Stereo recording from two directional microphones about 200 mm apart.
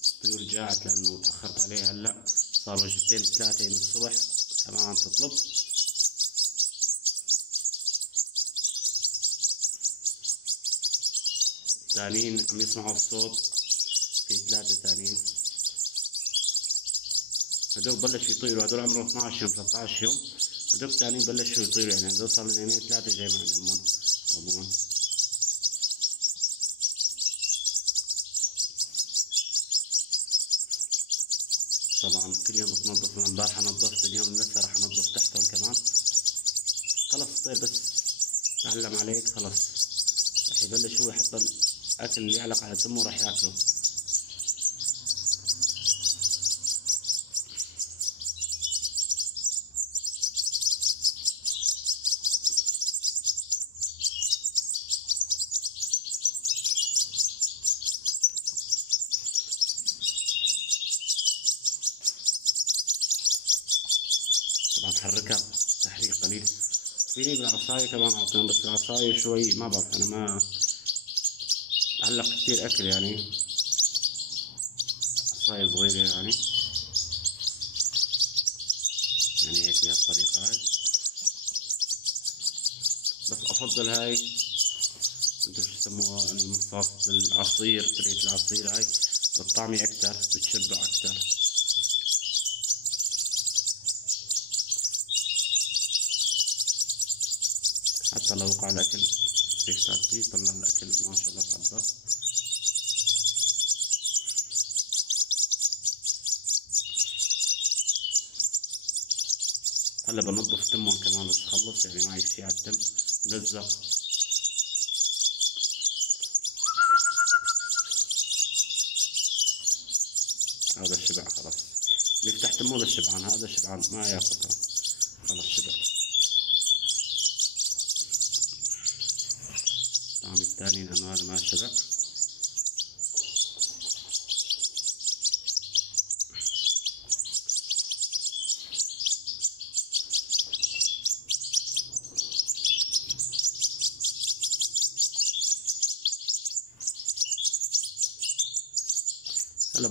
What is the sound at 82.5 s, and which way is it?
Chirp, 25° right (ahead or behind).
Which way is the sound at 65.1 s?
5° right (ahead or behind).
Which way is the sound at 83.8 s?
5° right (ahead or behind).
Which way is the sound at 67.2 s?
5° right (ahead or behind).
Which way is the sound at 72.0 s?
5° right (ahead or behind).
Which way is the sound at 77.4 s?
65° right (ahead or behind).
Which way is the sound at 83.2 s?
10° right (ahead or behind).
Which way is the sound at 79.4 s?
5° right (ahead or behind).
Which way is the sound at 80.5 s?
20° right (ahead or behind).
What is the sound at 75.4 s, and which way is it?
Speech, 5° right (ahead or behind).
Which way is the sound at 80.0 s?
5° right (ahead or behind).